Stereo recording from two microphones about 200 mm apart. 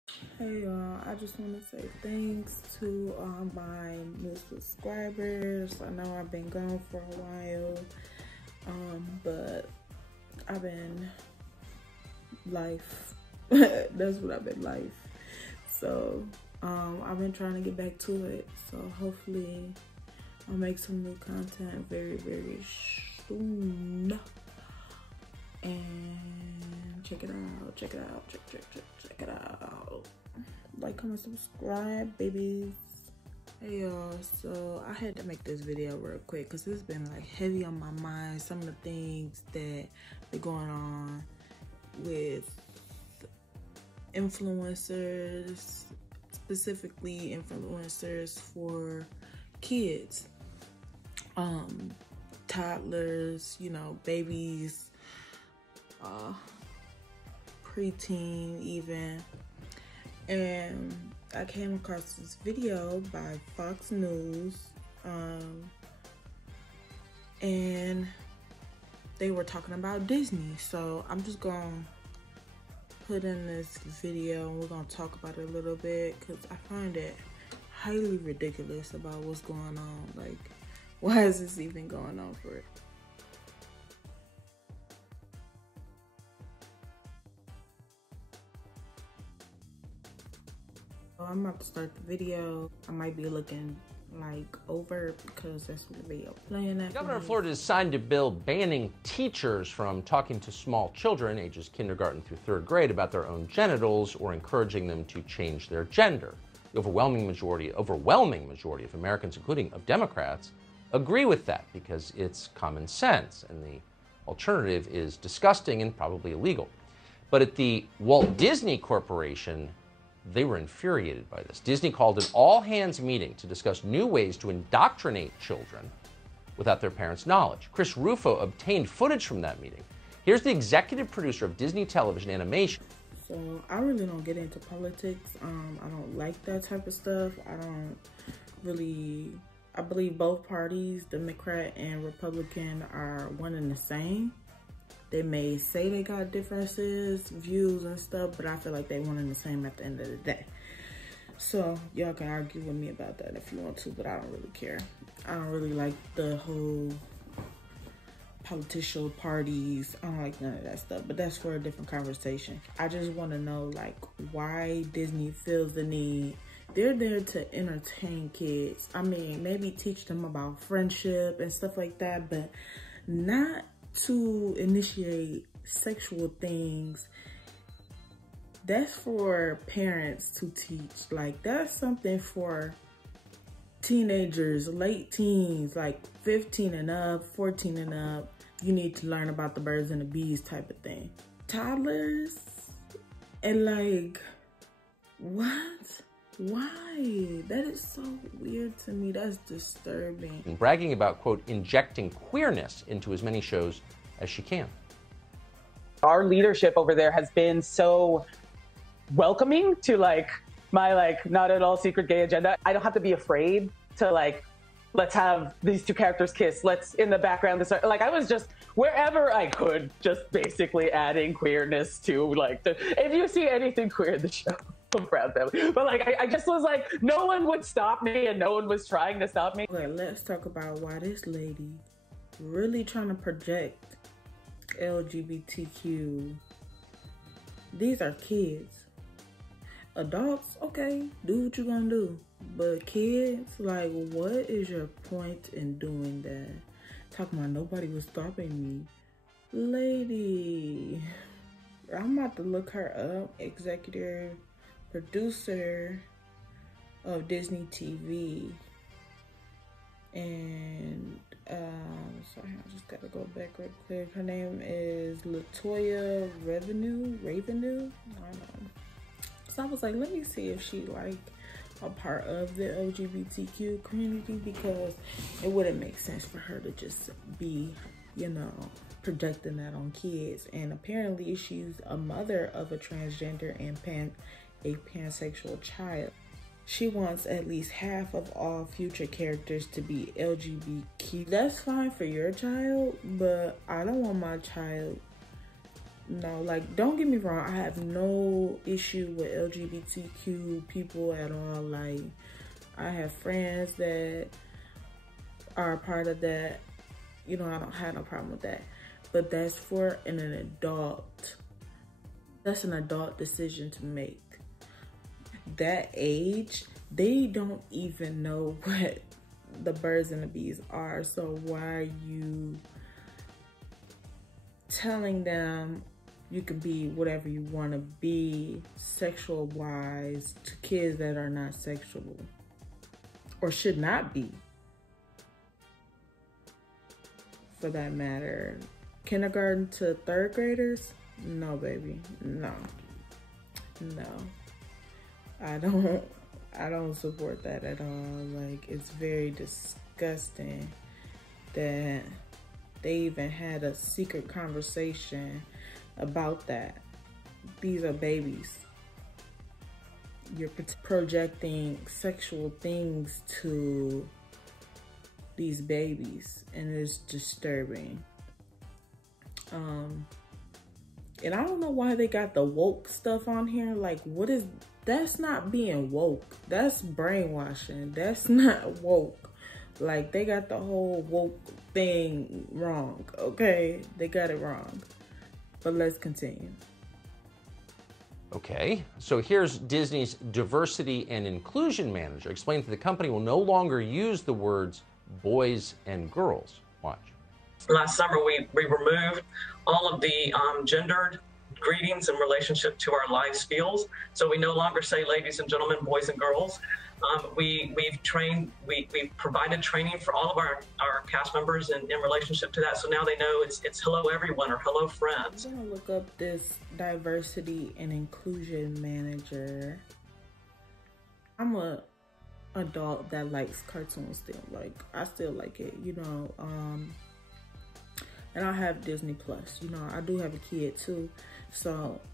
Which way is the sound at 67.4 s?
Centre (ahead or behind).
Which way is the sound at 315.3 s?
5° left (ahead or behind).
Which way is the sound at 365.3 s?
10° left (ahead or behind).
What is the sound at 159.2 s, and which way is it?
Speech, 5° left (ahead or behind).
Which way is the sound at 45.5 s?
Centre (ahead or behind).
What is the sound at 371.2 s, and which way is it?
Speech, centre (ahead or behind).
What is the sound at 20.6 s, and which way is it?
Music, 5° left (ahead or behind).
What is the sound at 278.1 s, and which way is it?
Speech, 5° left (ahead or behind).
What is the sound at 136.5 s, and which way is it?
Speech, 10° left (ahead or behind).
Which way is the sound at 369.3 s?
5° left (ahead or behind).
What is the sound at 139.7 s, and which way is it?
Speech, 10° left (ahead or behind).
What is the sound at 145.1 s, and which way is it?
Speech, 10° left (ahead or behind).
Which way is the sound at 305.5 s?
5° left (ahead or behind).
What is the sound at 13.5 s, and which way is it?
Music, 5° left (ahead or behind).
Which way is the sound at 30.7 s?
5° left (ahead or behind).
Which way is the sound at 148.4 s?
15° left (ahead or behind).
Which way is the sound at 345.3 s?
5° left (ahead or behind).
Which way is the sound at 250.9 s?
5° left (ahead or behind).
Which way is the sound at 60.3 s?
Centre (ahead or behind).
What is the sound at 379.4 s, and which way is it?
Music, 5° left (ahead or behind).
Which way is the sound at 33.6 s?
Centre (ahead or behind).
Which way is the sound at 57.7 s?
Centre (ahead or behind).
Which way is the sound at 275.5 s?
10° left (ahead or behind).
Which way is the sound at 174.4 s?
5° left (ahead or behind).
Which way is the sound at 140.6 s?
25° left (ahead or behind).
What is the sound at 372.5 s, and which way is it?
Speech, 25° left (ahead or behind).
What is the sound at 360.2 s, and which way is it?
Speech, centre (ahead or behind).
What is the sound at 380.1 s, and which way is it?
Speech, 10° left (ahead or behind).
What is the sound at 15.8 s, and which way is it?
Speech, 5° left (ahead or behind).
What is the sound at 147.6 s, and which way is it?
Speech, centre (ahead or behind).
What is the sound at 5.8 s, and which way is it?
Speech, 5° left (ahead or behind).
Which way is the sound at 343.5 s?
Centre (ahead or behind).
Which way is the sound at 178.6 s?
10° left (ahead or behind).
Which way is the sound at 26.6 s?
Centre (ahead or behind).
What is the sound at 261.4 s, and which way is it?
Speech, 5° left (ahead or behind).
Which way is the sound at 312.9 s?
10° left (ahead or behind).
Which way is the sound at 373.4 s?
5° left (ahead or behind).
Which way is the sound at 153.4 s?
Centre (ahead or behind).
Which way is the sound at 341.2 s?
5° left (ahead or behind).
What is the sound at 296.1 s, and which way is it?
Speech, 5° left (ahead or behind).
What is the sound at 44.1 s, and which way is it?
Speech, centre (ahead or behind).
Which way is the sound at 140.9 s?
10° left (ahead or behind).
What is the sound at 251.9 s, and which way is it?
Speech, centre (ahead or behind).